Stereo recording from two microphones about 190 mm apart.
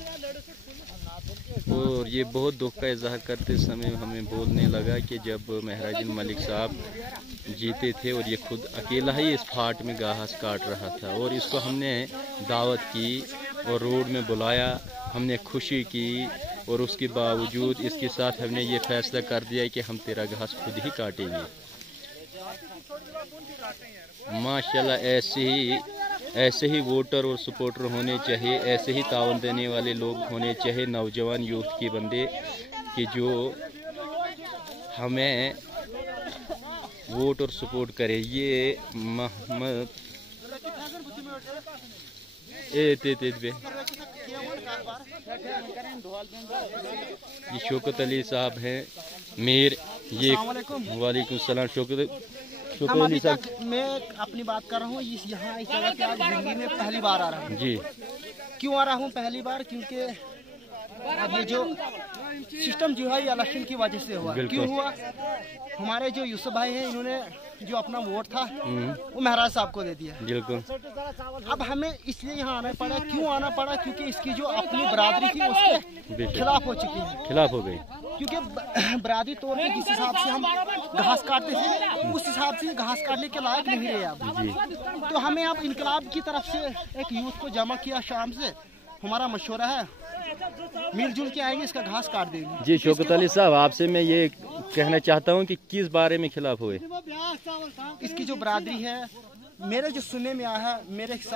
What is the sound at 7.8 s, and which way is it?
Speech, 5° right (ahead or behind).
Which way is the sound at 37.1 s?
5° right (ahead or behind).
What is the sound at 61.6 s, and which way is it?
Speech, 30° right (ahead or behind).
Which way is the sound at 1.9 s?
5° right (ahead or behind).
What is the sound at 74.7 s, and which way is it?
Speech, 35° right (ahead or behind).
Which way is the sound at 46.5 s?
50° right (ahead or behind).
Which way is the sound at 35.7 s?
55° right (ahead or behind).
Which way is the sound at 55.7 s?
35° right (ahead or behind).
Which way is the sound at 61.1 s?
30° right (ahead or behind).